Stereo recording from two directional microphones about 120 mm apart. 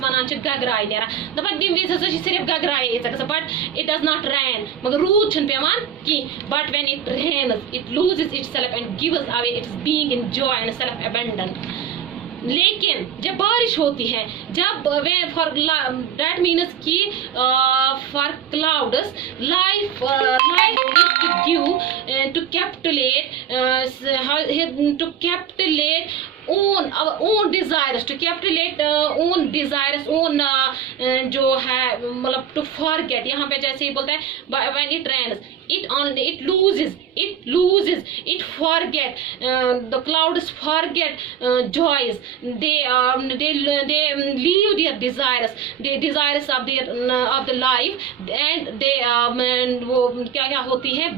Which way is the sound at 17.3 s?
35° left (ahead or behind).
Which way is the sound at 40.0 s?
40° left (ahead or behind).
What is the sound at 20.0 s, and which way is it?
Music, 40° left (ahead or behind).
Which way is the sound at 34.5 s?
40° left (ahead or behind).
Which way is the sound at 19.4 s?
35° left (ahead or behind).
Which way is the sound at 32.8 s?
40° left (ahead or behind).